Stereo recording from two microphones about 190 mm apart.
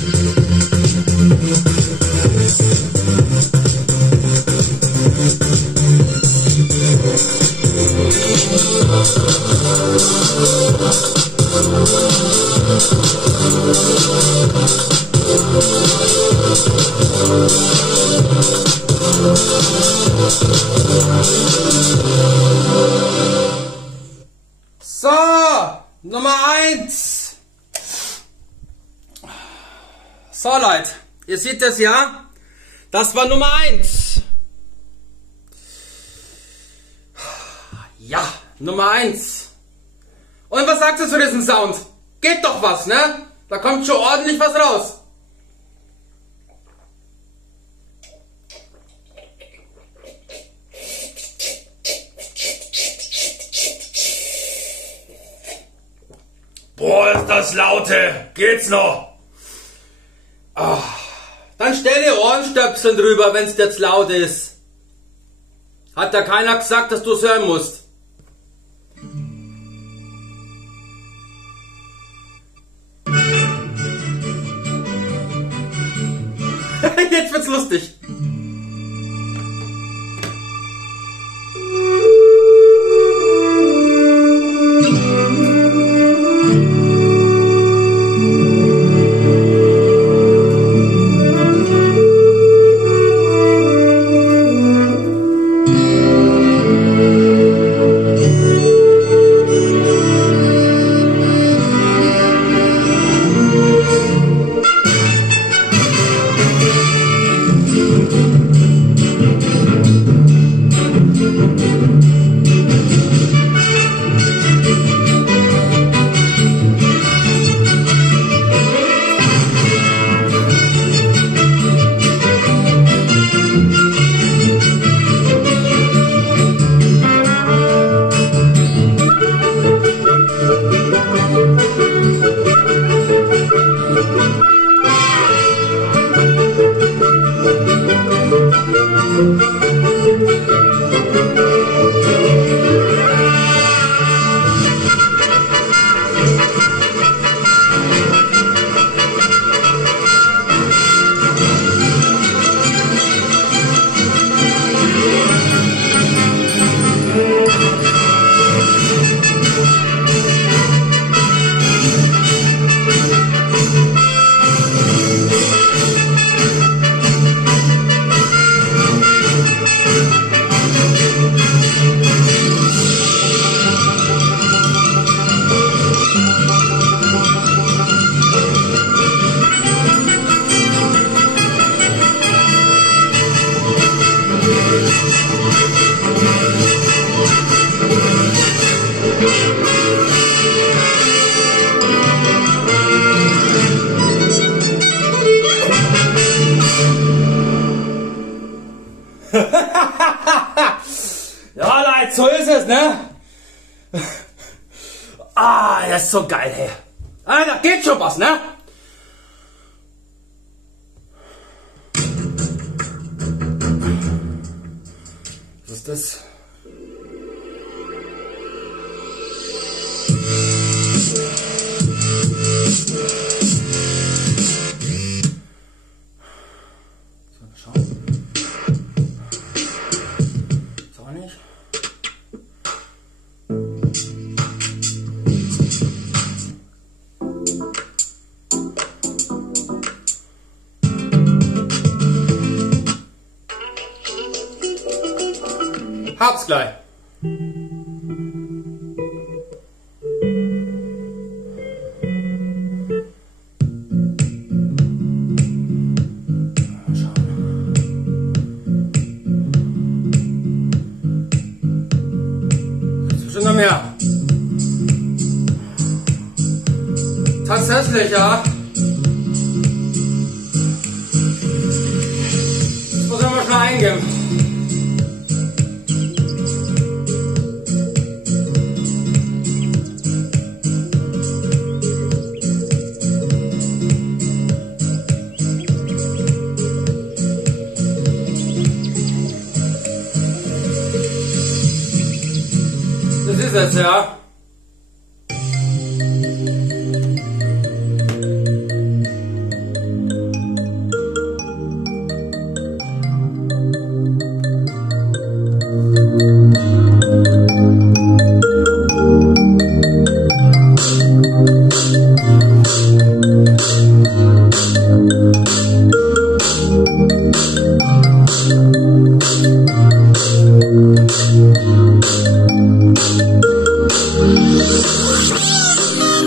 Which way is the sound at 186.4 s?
45° right (ahead or behind).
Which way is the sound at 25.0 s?
20° left (ahead or behind).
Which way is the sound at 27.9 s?
Centre (ahead or behind).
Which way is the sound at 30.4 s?
10° left (ahead or behind).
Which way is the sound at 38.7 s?
10° left (ahead or behind).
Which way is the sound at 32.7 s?
10° right (ahead or behind).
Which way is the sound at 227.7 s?
45° right (ahead or behind).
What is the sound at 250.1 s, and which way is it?
Piano, 45° right (ahead or behind).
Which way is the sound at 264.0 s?
45° right (ahead or behind).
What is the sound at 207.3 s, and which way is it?
Speech, 5° left (ahead or behind).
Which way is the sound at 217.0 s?
40° right (ahead or behind).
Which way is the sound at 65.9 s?
Centre (ahead or behind).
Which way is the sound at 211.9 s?
45° right (ahead or behind).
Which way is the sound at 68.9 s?
45° right (ahead or behind).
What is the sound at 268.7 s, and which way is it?
Music, 45° right (ahead or behind).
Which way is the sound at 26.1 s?
20° left (ahead or behind).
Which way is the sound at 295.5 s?
45° right (ahead or behind).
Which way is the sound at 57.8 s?
Centre (ahead or behind).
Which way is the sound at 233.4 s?
45° right (ahead or behind).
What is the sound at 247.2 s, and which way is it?
Music, 40° right (ahead or behind).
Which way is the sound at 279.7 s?
45° right (ahead or behind).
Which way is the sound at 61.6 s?
Centre (ahead or behind).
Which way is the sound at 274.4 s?
45° right (ahead or behind).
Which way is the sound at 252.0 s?
45° right (ahead or behind).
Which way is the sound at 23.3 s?
Centre (ahead or behind).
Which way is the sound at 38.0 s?
Centre (ahead or behind).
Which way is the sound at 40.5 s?
5° left (ahead or behind).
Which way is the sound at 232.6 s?
45° right (ahead or behind).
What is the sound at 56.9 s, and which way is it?
Music, centre (ahead or behind).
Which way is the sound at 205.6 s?
10° left (ahead or behind).